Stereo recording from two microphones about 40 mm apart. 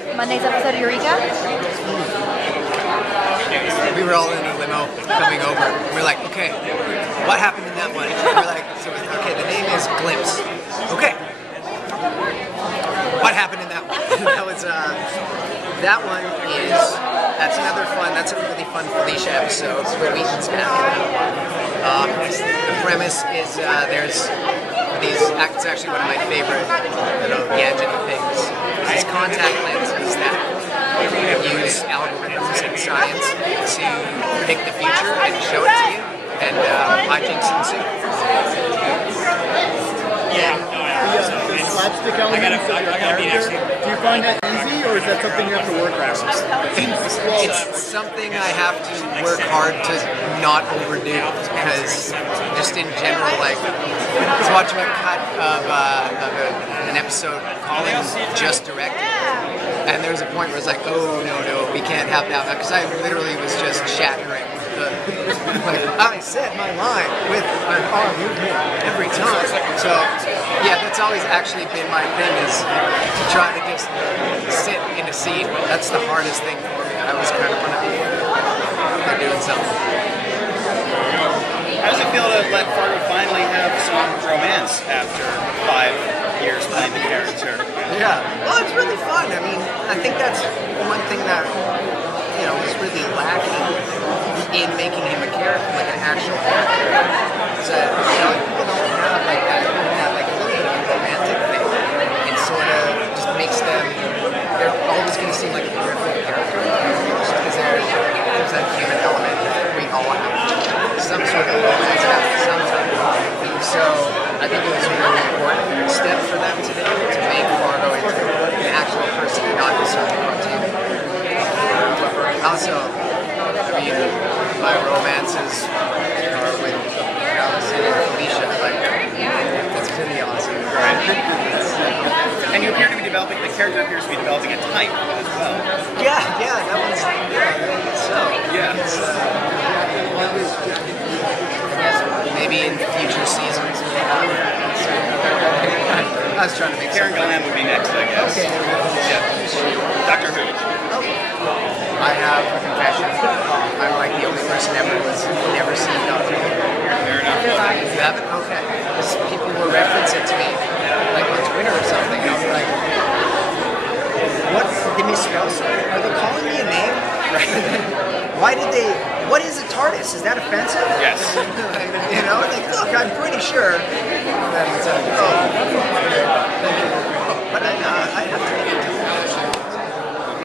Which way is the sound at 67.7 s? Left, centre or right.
Centre.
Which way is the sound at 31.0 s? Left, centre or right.
Centre.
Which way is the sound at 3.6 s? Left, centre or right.
Centre.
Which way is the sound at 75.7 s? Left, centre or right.
Centre.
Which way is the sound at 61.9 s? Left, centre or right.
Centre.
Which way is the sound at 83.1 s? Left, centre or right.
Right.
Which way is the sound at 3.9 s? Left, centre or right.
Centre.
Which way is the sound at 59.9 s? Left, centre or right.
Centre.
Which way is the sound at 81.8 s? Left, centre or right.
Right.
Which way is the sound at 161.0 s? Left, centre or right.
Centre.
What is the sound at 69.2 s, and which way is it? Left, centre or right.
Speech, centre.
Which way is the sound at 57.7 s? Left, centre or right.
Centre.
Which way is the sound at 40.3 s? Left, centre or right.
Centre.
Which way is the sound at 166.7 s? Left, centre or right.
Centre.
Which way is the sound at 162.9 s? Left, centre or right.
Centre.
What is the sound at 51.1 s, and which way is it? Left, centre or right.
A man's voice, centre.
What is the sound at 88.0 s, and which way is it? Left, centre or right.
Speech, centre.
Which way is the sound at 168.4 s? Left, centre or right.
Centre.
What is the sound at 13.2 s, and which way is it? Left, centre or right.
Chatter, centre.